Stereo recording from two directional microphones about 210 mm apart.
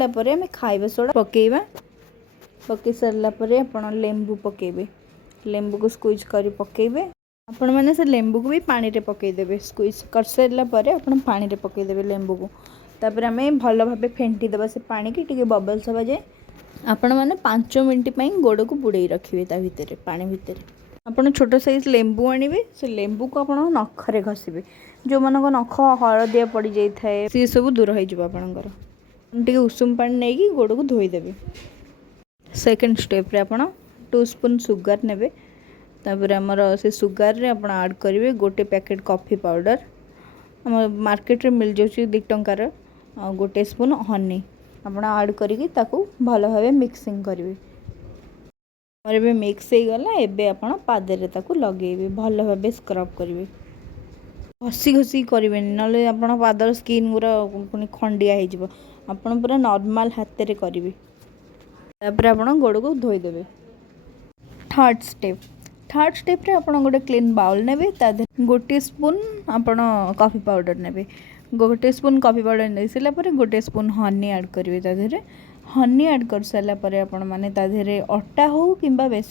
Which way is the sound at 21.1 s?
35° left (ahead or behind).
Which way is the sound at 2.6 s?
25° left (ahead or behind).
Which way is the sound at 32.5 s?
45° left (ahead or behind).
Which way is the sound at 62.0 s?
45° left (ahead or behind).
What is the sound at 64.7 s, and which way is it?
A woman's voice, 40° left (ahead or behind).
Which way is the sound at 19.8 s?
25° left (ahead or behind).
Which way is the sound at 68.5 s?
45° left (ahead or behind).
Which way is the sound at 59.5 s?
30° left (ahead or behind).